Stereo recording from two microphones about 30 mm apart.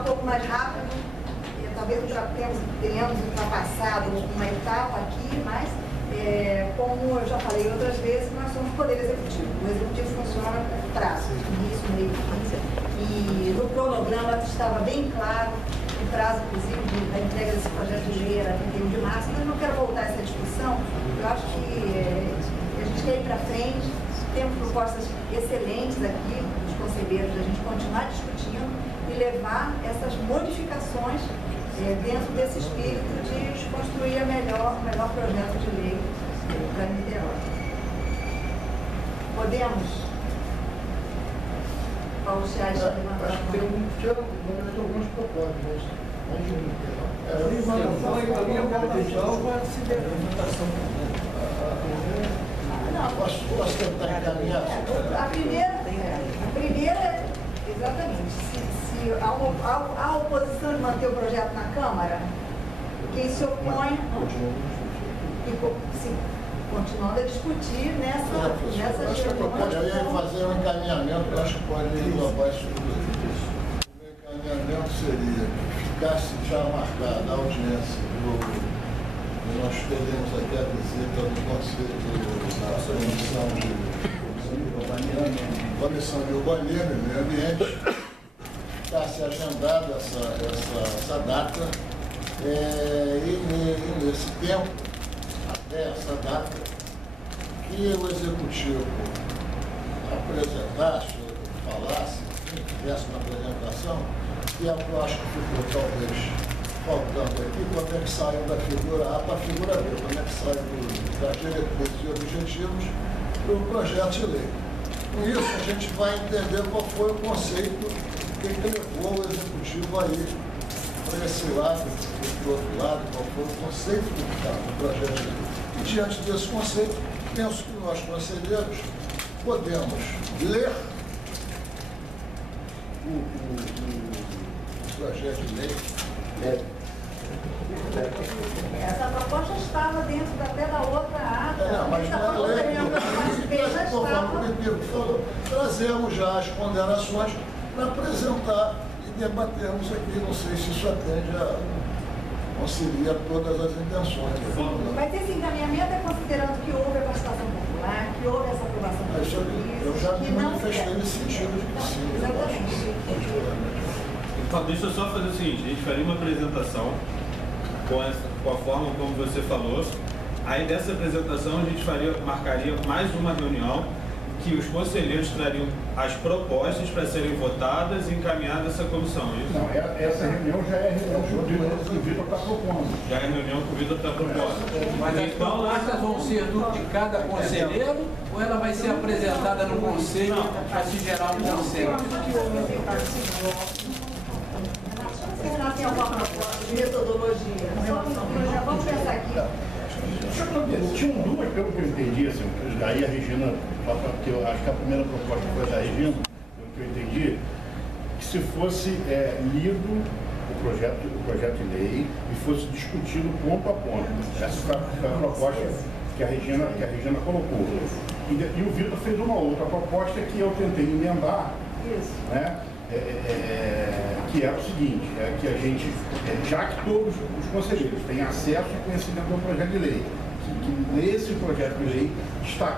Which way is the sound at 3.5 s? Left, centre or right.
Centre.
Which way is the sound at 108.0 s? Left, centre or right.
Centre.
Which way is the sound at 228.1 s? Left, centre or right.
Centre.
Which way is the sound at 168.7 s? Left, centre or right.
Centre.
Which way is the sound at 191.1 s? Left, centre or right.
Right.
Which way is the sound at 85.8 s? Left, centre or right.
Centre.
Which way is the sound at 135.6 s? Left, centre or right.
Centre.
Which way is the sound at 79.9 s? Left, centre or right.
Centre.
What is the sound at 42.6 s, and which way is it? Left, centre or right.
A woman's voice, centre.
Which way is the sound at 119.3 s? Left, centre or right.
Right.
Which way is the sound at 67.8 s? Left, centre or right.
Centre.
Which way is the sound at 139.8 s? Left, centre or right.
Centre.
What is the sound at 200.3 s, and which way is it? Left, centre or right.
A man's voice, centre.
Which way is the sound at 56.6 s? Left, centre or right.
Left.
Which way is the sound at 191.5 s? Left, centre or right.
Centre.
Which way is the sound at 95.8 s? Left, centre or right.
Centre.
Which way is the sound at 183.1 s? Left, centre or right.
Centre.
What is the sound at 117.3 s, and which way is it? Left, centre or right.
Speech, centre.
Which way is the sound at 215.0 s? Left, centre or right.
Centre.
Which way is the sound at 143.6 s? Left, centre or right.
Centre.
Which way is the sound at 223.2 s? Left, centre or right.
Centre.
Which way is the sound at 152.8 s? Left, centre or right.
Centre.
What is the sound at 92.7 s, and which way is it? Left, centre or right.
Speech, centre.